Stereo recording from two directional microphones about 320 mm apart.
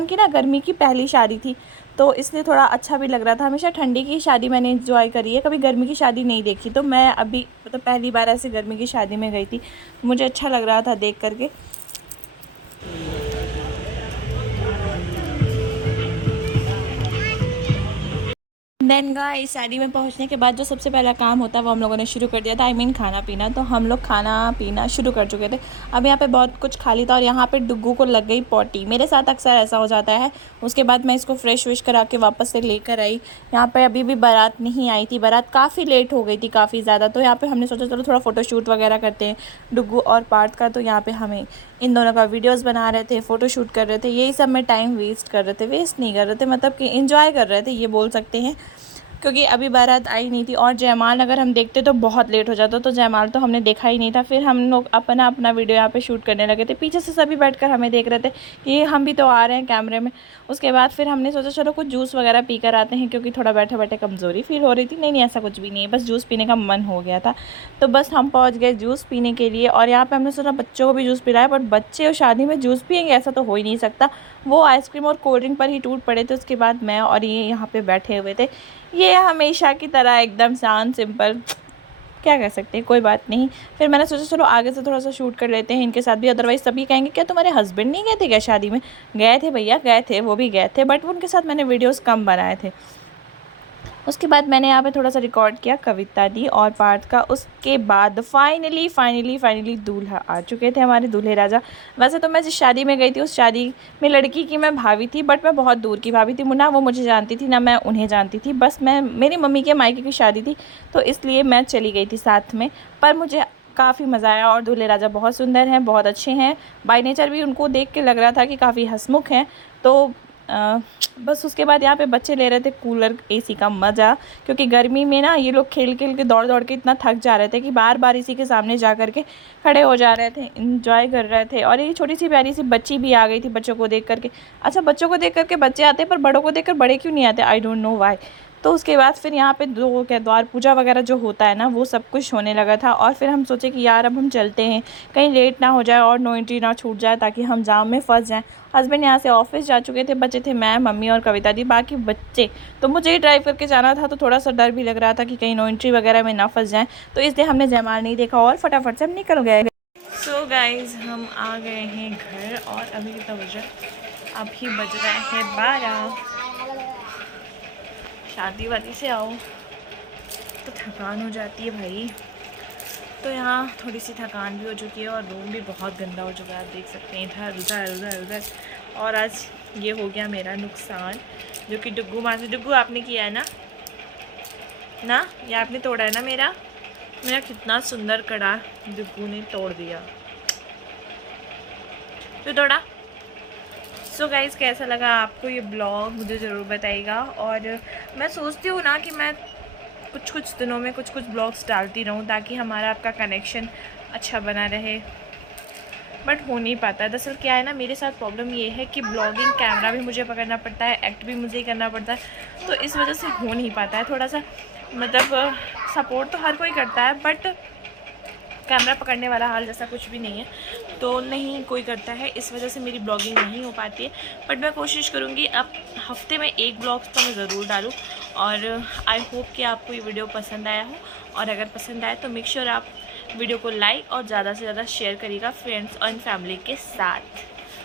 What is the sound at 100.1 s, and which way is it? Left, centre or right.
Speech, right.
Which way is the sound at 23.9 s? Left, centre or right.
Centre.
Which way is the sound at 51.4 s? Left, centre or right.
Right.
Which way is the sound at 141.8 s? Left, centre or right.
Centre.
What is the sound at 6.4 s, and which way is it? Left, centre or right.
A woman's voice, centre.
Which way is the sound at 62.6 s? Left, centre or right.
Right.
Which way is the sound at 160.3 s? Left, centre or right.
Centre.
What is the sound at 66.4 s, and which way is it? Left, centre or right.
A woman's voice, right.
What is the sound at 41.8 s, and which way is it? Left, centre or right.
A woman's voice, centre.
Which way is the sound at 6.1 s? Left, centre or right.
Centre.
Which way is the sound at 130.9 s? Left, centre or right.
Right.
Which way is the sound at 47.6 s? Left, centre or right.
Centre.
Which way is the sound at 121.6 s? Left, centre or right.
Right.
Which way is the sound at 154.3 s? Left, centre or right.
Centre.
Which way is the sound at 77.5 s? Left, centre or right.
Right.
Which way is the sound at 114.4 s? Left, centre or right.
Right.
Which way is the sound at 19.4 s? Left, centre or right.
Right.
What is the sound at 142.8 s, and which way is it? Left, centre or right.
A woman's voice, right.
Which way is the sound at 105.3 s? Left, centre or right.
Centre.